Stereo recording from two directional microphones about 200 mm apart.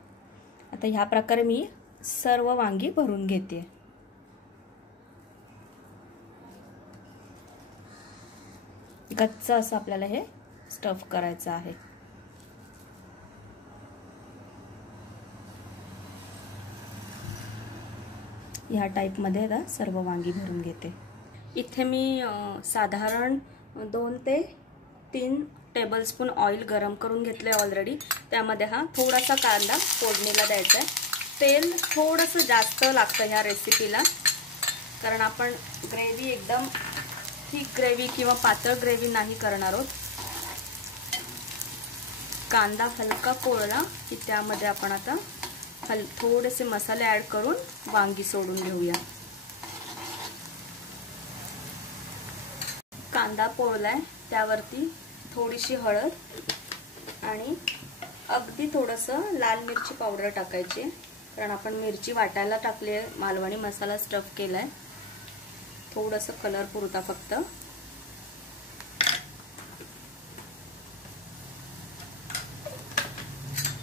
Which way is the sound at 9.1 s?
45° left (ahead or behind).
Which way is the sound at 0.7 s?
45° left (ahead or behind).